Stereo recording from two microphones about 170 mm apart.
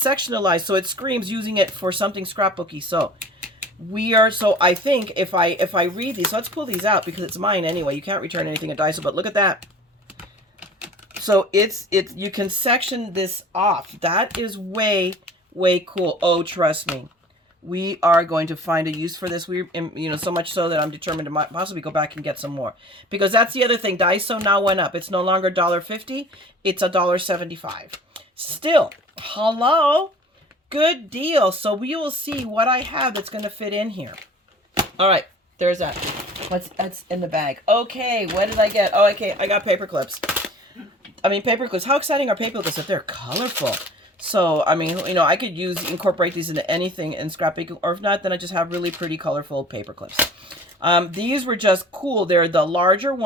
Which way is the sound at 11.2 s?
25° right (ahead or behind).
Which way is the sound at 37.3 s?
55° right (ahead or behind).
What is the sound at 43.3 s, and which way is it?
Speech, 15° right (ahead or behind).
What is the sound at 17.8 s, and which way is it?
Speech, 25° right (ahead or behind).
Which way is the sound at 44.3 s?
30° right (ahead or behind).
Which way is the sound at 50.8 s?
30° right (ahead or behind).